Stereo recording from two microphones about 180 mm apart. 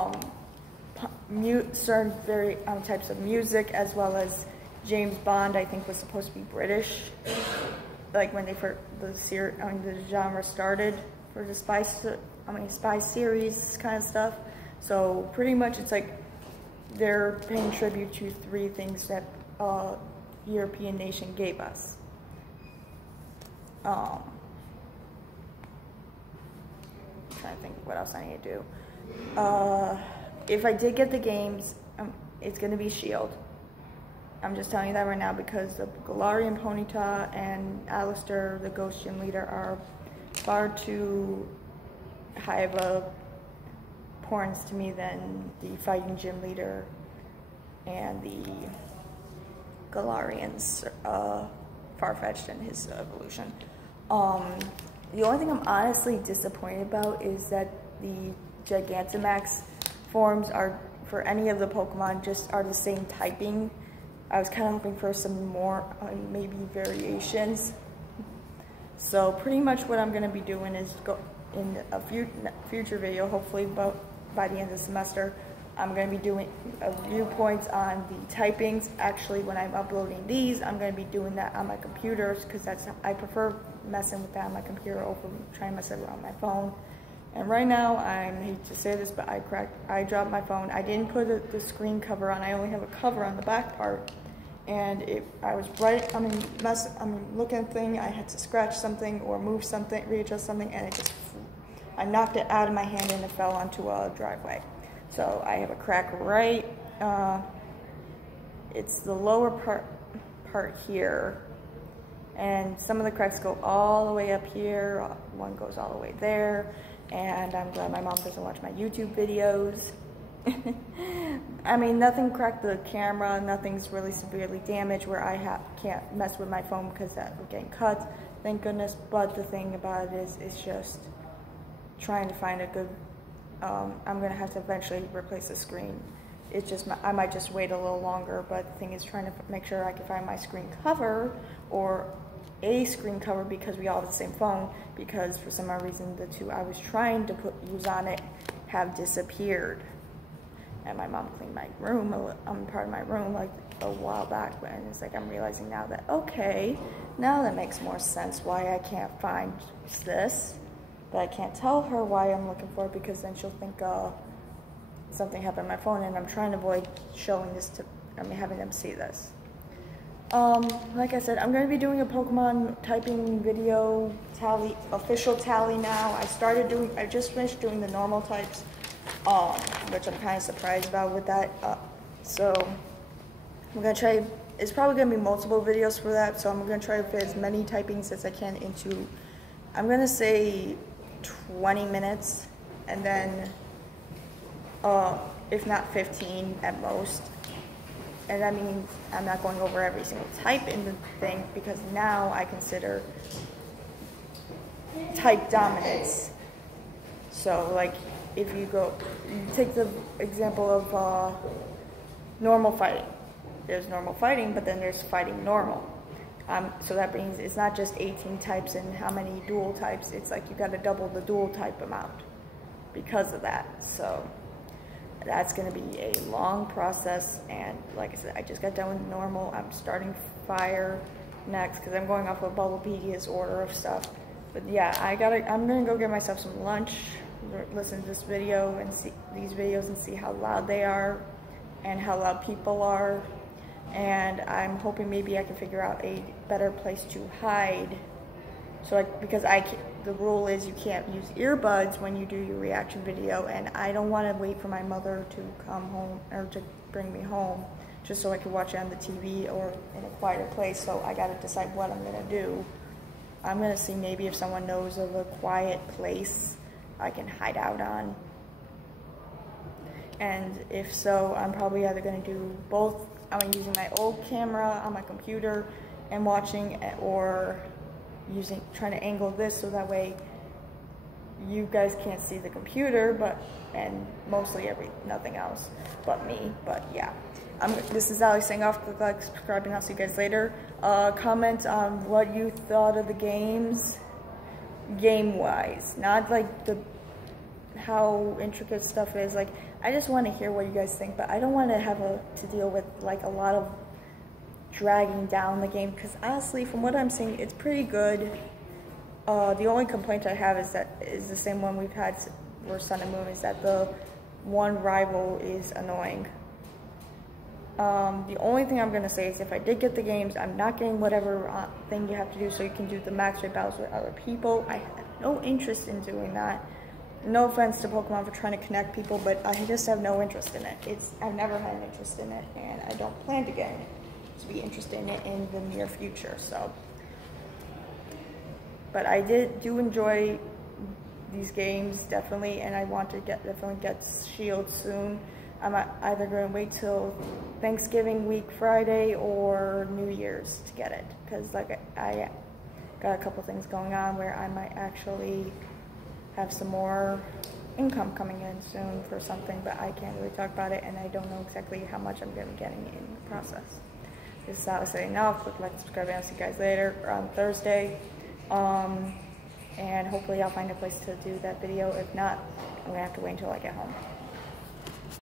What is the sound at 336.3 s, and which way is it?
A woman's voice, 5° right (ahead or behind).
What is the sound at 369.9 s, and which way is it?
A woman's voice, 10° right (ahead or behind).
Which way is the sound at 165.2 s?
10° right (ahead or behind).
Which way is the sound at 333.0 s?
15° right (ahead or behind).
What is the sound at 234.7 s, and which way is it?
A woman's voice, 5° right (ahead or behind).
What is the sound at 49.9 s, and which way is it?
A woman's voice, 15° right (ahead or behind).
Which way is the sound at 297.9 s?
10° right (ahead or behind).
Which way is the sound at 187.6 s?
Centre (ahead or behind).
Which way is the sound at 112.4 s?
10° right (ahead or behind).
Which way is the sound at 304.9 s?
10° right (ahead or behind).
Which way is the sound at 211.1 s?
10° right (ahead or behind).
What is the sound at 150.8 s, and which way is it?
A woman's voice, 5° right (ahead or behind).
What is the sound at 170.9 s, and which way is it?
A woman's voice, 5° right (ahead or behind).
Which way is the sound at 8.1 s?
10° right (ahead or behind).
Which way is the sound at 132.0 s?
10° right (ahead or behind).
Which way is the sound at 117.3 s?
10° right (ahead or behind).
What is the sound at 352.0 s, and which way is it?
A woman's voice, 10° right (ahead or behind).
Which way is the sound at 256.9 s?
5° right (ahead or behind).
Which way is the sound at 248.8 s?
5° right (ahead or behind).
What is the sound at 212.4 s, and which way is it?
A woman's voice, 10° right (ahead or behind).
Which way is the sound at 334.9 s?
20° right (ahead or behind).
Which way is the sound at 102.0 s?
Centre (ahead or behind).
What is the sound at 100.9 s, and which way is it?
A woman's voice, 20° right (ahead or behind).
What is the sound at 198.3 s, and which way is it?
A woman's voice, 5° right (ahead or behind).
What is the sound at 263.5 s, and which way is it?
Speech, 5° right (ahead or behind).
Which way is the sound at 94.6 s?
10° right (ahead or behind).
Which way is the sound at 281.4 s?
10° right (ahead or behind).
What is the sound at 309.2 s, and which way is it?
A woman's voice, 10° right (ahead or behind).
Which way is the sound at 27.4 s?
10° right (ahead or behind).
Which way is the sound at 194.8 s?
5° right (ahead or behind).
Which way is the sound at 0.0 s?
5° right (ahead or behind).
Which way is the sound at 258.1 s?
5° right (ahead or behind).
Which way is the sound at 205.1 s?
5° right (ahead or behind).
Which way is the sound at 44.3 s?
5° right (ahead or behind).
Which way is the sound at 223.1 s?
10° right (ahead or behind).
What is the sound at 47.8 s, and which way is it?
A woman's voice, 10° right (ahead or behind).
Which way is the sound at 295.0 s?
10° right (ahead or behind).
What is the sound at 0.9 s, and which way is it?
A woman's voice, 10° right (ahead or behind).